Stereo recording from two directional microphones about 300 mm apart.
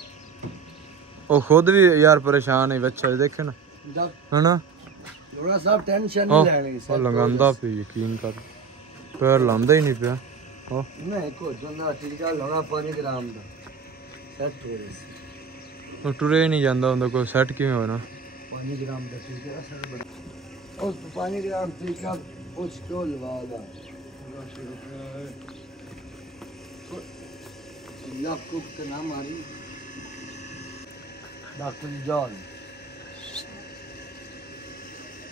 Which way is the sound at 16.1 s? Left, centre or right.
Centre.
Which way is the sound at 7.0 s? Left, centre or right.
Centre.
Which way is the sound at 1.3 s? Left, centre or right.
Centre.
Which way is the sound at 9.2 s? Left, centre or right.
Centre.